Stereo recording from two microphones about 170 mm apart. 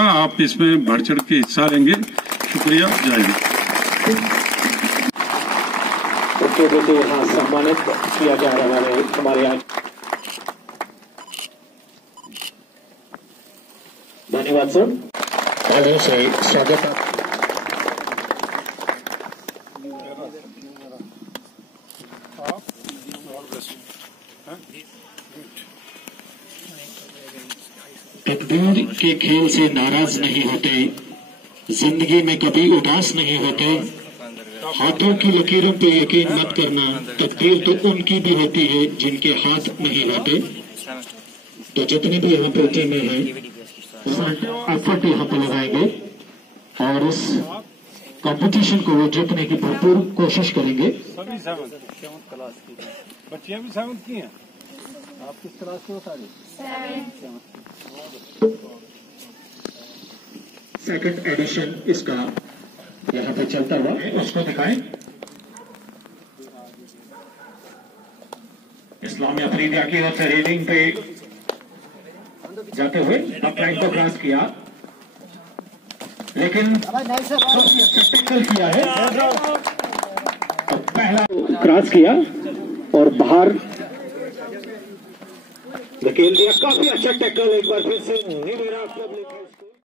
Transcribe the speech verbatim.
आप इसमें बढ़ चढ़ के हिस्सा लेंगे। शुक्रिया, जय हिंद। को यहाँ सम्मानित किया जा रहा है। हमारे यहाँ धन्यवाद सर, तालियों से स्वागत। तकदीर के खेल से नाराज नहीं होते, जिंदगी में कभी उदास नहीं होते। हाथों की लकीरों पे यकीन मत करना, तकदीर तो उनकी भी होती है जिनके हाथ नहीं होते। तो जितने भी यहाँ पे टीमें हैं एफर्ट यहाँ पे लगाएंगे और इस कंपटीशन को वो जीतने की भरपूर कोशिश करेंगे। सभी सेवन क्लास की बच्चियां भी सेवन की हैं। आप किस क्लास के हो सारे? सेकंड एडिशन इसका यहाँ पे चलता हुआ है, उसको दिखाएं। इस्लामिया अफरीदिया की ओर से रेलिंग पे जाते हुए अपलाइन को क्रॉस किया, लेकिन टैकल किया है। तो पहला क्रॉस किया और बाहर धकेल दिया। काफी अच्छा टैकल एक बार फिर से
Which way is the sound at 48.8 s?
25° right (ahead or behind).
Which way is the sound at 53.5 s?
10° right (ahead or behind).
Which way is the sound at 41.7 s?
75° right (ahead or behind).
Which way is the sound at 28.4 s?
70° right (ahead or behind).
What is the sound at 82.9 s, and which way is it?
A man's voice, 25° right (ahead or behind).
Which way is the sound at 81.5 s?
15° left (ahead or behind).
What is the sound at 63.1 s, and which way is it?
Speech, 65° right (ahead or behind).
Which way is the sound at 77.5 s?
70° right (ahead or behind).